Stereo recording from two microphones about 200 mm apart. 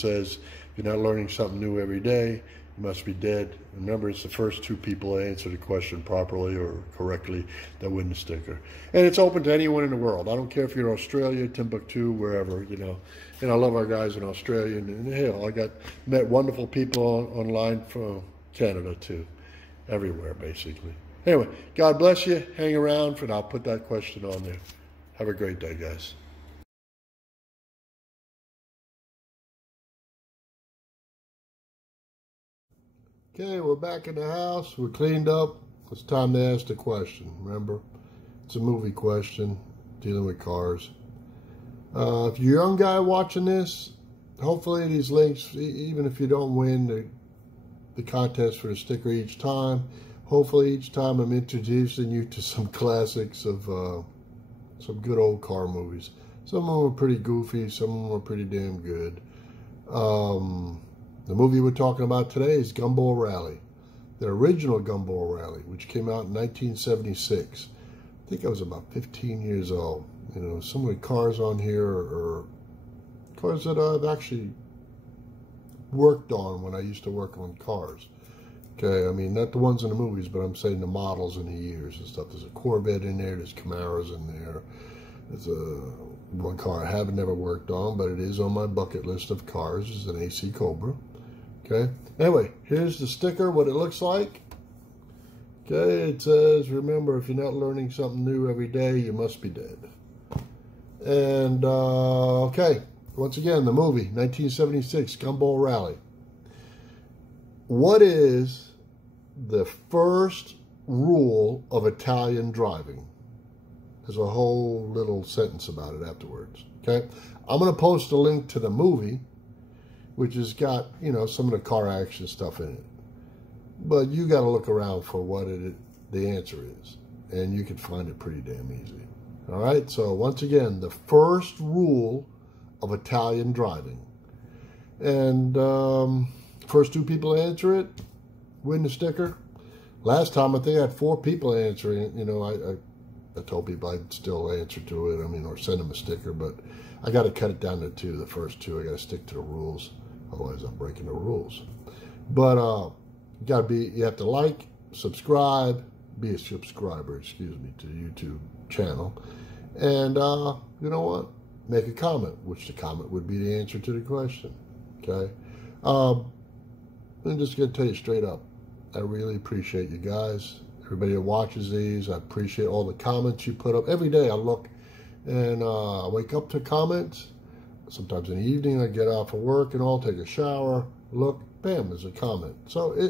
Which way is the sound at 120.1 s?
5° right (ahead or behind).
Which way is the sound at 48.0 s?
5° right (ahead or behind).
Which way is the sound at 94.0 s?
15° right (ahead or behind).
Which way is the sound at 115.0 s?
15° right (ahead or behind).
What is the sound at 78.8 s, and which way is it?
Speech, centre (ahead or behind).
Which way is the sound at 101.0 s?
Centre (ahead or behind).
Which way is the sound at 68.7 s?
Centre (ahead or behind).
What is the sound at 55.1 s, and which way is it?
Speech, 5° right (ahead or behind).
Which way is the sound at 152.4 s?
5° right (ahead or behind).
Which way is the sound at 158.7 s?
Centre (ahead or behind).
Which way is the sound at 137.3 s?
Centre (ahead or behind).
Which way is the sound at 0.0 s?
10° right (ahead or behind).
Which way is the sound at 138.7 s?
Centre (ahead or behind).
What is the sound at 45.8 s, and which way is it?
Speech, 5° right (ahead or behind).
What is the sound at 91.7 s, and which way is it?
Speech, centre (ahead or behind).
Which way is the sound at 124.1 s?
Centre (ahead or behind).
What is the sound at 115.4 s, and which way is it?
Speech, centre (ahead or behind).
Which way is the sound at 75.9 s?
Centre (ahead or behind).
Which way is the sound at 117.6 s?
Centre (ahead or behind).